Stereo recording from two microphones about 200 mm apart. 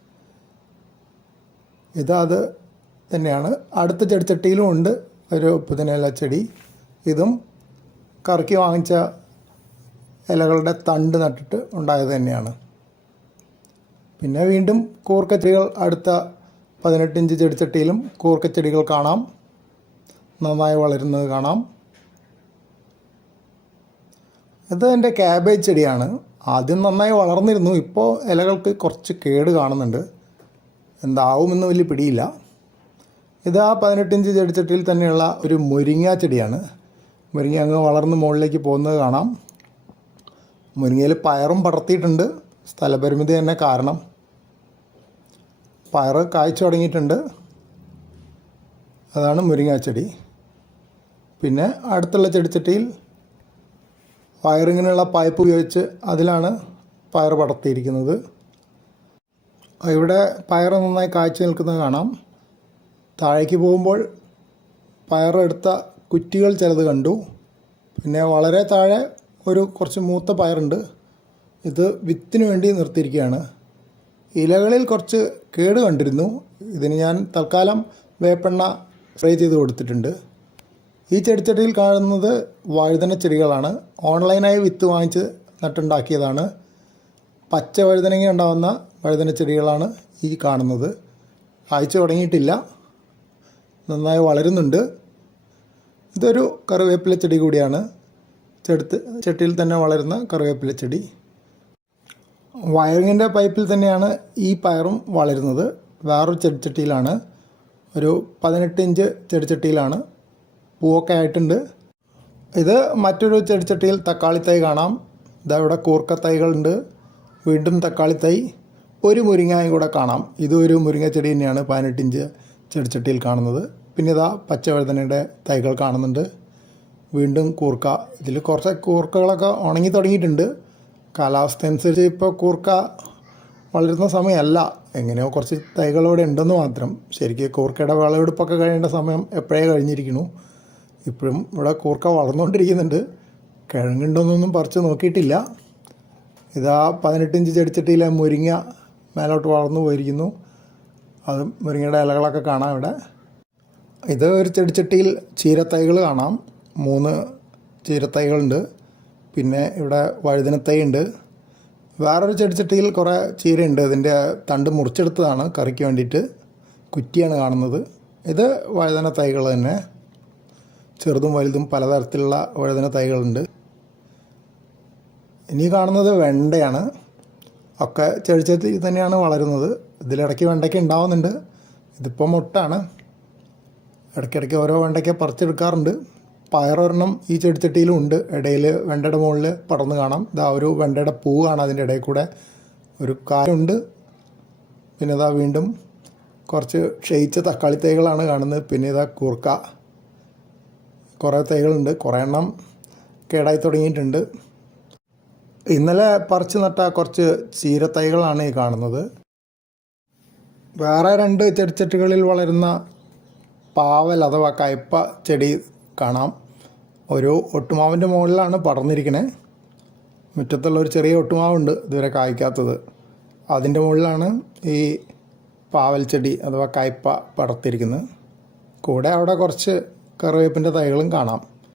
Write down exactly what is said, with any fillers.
ഇതത് തന്നെയാണ്. അടുത്ത ചെടിച്ചട്ടിയിലും ഉണ്ട് ഒരു പുതിനയില ചെടി. ഇതും കറക്കി വാങ്ങിച്ച ഇലകളുടെ തണ്ട് നട്ടിട്ട് ഉണ്ടായത് തന്നെയാണ്. പിന്നെ വീണ്ടും കൂർക്കച്ചെടികൾ അടുത്ത പതിനെട്ടിഞ്ച് ചെടിച്ചട്ടിയിലും കൂർക്കച്ചെടികൾ കാണാം, നന്നായി വളരുന്നത് കാണാം. ഇത് എൻ്റെ ക്യാബേജ് ചെടിയാണ്. ആദ്യം നന്നായി വളർന്നിരുന്നു, ഇപ്പോൾ ഇലകൾക്ക് കുറച്ച് കേട് കാണുന്നുണ്ട്, എന്താവുമെന്ന് വലിയ പിടിയില്ല. ഇത് ആ പതിനെട്ടിഞ്ച് ചെടിച്ചട്ടിയിൽ തന്നെയുള്ള ഒരു മുരിങ്ങ ചെടിയാണ്. മുരിങ്ങ അങ്ങ് വളർന്ന് മുകളിലേക്ക് പോകുന്നത് കാണാം. മുരിങ്ങയിൽ പയറും പടർത്തിയിട്ടുണ്ട്, സ്ഥലപരിമിതി തന്നെ കാരണം. പയർ കായ്ച്ചു തുടങ്ങിയിട്ടുണ്ട്. അതാണ് മുരിങ്ങ ചെടി. പിന്നെ അടുത്തുള്ള ചെടിച്ചട്ടിയിൽ വയറിങ്ങിനുള്ള പൈപ്പ് ഉപയോഗിച്ച് അതിലാണ് പയർ പടർത്തിയിരിക്കുന്നത്. ഇവിടെ പയർ നന്നായി കായ്ച്ചു നിൽക്കുന്നത് കാണാം. താഴേക്ക് പോകുമ്പോൾ പയറെടുത്ത കുറ്റികൾ ചിലത് കണ്ടു. പിന്നെ വളരെ താഴെ ഒരു കുറച്ച് മൂത്ത പയറുണ്ട്. ഇത് വിത്തിന് വേണ്ടി നിർത്തിയിരിക്കുകയാണ്. ഇലകളിൽ കുറച്ച് കേട് കണ്ടിരുന്നു. ഇതിന് ഞാൻ തൽക്കാലം വേപ്പെണ്ണ സ്പ്രേ ചെയ്ത് കൊടുത്തിട്ടുണ്ട്. ഈ ചെടിച്ചട്ടിയിൽ കാണുന്നത് വഴുതന ചെടികളാണ്. ഓൺലൈനായി വിത്ത് വാങ്ങിച്ച് നട്ടുണ്ടാക്കിയതാണ്. പച്ച വഴുതനങ്ങ ഉണ്ടാകുന്ന വഴുതന ചെടികളാണ് ഈ കാണുന്നത്. കായ്ച്ചു തുടങ്ങിയിട്ടില്ല, നന്നായി വളരുന്നുണ്ട്. ഇതൊരു കറിവേപ്പില ചെടി കൂടിയാണ്. ചെടുത്ത് ചട്ടിയിൽ തന്നെ വളരുന്ന കറിവേപ്പില ചെടി. വയറിങ്ങിൻ്റെ പൈപ്പിൽ തന്നെയാണ് ഈ പയറും വളരുന്നത്. വേറൊരു ചെടിച്ചട്ടിയിലാണ്, ഒരു പതിനെട്ട് ഇഞ്ച് ചെടിച്ചട്ടിയിലാണ്. പൂവൊക്കെ ആയിട്ടുണ്ട്. ഇത് മറ്റൊരു ചെടിച്ചട്ടിയിൽ തക്കാളിത്തൈ കാണാം. ഇതാ ഇവിടെ കൂർക്കത്തൈകളുണ്ട്, വീണ്ടും തക്കാളിത്തൈ, ഒരു മുരിങ്ങയും കൂടെ കാണാം. ഇതും ഒരു മുരിങ്ങ ചെടി തന്നെയാണ് പതിനെട്ട് ഇഞ്ച് ചെടിച്ചട്ടിയിൽ കാണുന്നത്. പിന്നെ ഇതാ പച്ചവഴുതനയുടെ തൈകൾ കാണുന്നുണ്ട്, വീണ്ടും കൂർക്ക. ഇതിൽ കുറച്ച് കൂർക്കകളൊക്കെ ഉണങ്ങി തുടങ്ങിയിട്ടുണ്ട്. കാലാവസ്ഥ അനുസരിച്ച് ഇപ്പോൾ കൂർക്ക വളരുന്ന സമയമല്ല, എങ്ങനെയോ കുറച്ച് തൈകളിവിടെ ഉണ്ടെന്ന് മാത്രം. ശരിക്കും കൂർക്കയുടെ വിളവെടുപ്പൊക്കെ കഴിയേണ്ട സമയം എപ്പോഴേ കഴിഞ്ഞിരിക്കുന്നു. ഇപ്പോഴും ഇവിടെ കൂർക്ക വളർന്നുകൊണ്ടിരിക്കുന്നുണ്ട്. കിഴങ്ങുണ്ടോന്നൊന്നും പറിച്ച് നോക്കിയിട്ടില്ല. ഇതാ പതിനെട്ടിഞ്ച് ചെടിച്ചട്ടിയിലെ മുരിങ്ങ മേലോട്ട് വളർന്നു പോയിരിക്കുന്നു. അത് മുരിങ്ങയുടെ ഇലകളൊക്കെ കാണാം ഇവിടെ. ഇത് ഒരു ചെടിച്ചട്ടിയിൽ ചീരത്തൈകൾ കാണാം. മൂന്ന് ചീരത്തൈകളുണ്ട്. പിന്നെ ഇവിടെ വഴുതനത്തൈ ഉണ്ട്. വേറൊരു ചെടിച്ചട്ടിയിൽ കുറേ ചീരയുണ്ട്. ഇതിൻ്റെ തണ്ട് മുറിച്ചെടുത്തതാണ് കറിക്ക് വേണ്ടിയിട്ട്. കുറ്റിയാണ് കാണുന്നത്. ഇത് വഴുതന തൈകൾ തന്നെ. ചെറുതും വലുതും പലതരത്തിലുള്ള വഴുതന തൈകളുണ്ട്. ഇനി കാണുന്നത് വെണ്ടയാണ്. ഒക്കെ ചെടിച്ചട്ടി തന്നെയാണ് വളരുന്നത്. ഇതിലിടയ്ക്ക് വെണ്ടയ്ക്ക് ഉണ്ടാവുന്നുണ്ട്. ഇതിപ്പോൾ മുട്ടാണ്. ഇടയ്ക്കിടയ്ക്ക് ഓരോ വെണ്ടയ്ക്ക പറിച്ചെടുക്കാറുണ്ട്. പയറൊരെണ്ണം ഈ ചെടിച്ചട്ടിയിലും ഉണ്ട്. ഇടയിൽ വെണ്ടയുടെ മുകളിൽ പടർന്ന് കാണാം. ഇതാ ഒരു വെണ്ടയുടെ പൂ കാണാം. അതിൻ്റെ ഇടയിൽ കൂടെ ഒരു കാലുണ്ട്. പിന്നെ ഇതാ വീണ്ടും കുറച്ച് ക്ഷയിച്ച തക്കാളി തൈകളാണ് കാണുന്നത്. പിന്നെ ഇതാ കൂർക്ക, കുറേ തൈകളുണ്ട്. കുറേ എണ്ണം കേടായി തുടങ്ങിയിട്ടുണ്ട്. ഇന്നലെ പറിച്ച് നട്ട കുറച്ച് ചീരത്തൈകളാണ് ഈ കാണുന്നത്. വേറെ രണ്ട് ചെടിച്ചട്ടികളിൽ വളരുന്ന പാവൽ അഥവാ കയ്പ ചെടി കാണാം. ഒരു ഒട്ടുമാവിൻ്റെ മുകളിലാണ് പടർന്നിരിക്കണേ. മുറ്റത്തുള്ള ഒരു ചെറിയ ഒട്ടുമാവുണ്ട് ഇതുവരെ കായ്ക്കാത്തത്. അതിൻ്റെ മുകളിലാണ് ഈ പാവൽ ചെടി അഥവാ കയ്പ പടർത്തിരിക്കുന്നത്. കൂടെ അവിടെ കുറച്ച് കറിവേപ്പിൻ്റെ തൈകളും കാണാം.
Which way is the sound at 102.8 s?
15° right (ahead or behind).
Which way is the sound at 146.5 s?
15° right (ahead or behind).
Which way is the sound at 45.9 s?
15° right (ahead or behind).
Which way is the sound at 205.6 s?
15° right (ahead or behind).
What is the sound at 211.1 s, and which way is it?
Speech, 40° right (ahead or behind).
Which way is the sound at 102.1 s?
25° right (ahead or behind).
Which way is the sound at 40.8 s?
15° right (ahead or behind).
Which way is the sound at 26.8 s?
30° right (ahead or behind).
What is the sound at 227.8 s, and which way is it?
Speech, 40° right (ahead or behind).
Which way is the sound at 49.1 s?
20° right (ahead or behind).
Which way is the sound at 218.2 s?
20° right (ahead or behind).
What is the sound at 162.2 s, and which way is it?
Speech, 20° right (ahead or behind).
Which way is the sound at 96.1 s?
20° right (ahead or behind).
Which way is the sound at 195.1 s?
20° right (ahead or behind).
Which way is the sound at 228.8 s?
25° right (ahead or behind).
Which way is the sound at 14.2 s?
20° right (ahead or behind).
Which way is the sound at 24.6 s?
20° right (ahead or behind).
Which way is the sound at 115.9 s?
20° right (ahead or behind).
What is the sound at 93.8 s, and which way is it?
Speech, 20° right (ahead or behind).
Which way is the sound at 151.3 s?
15° right (ahead or behind).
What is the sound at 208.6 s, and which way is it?
Speech, 20° right (ahead or behind).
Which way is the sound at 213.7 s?
25° right (ahead or behind).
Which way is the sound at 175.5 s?
20° right (ahead or behind).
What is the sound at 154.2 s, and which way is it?
Speech, 20° right (ahead or behind).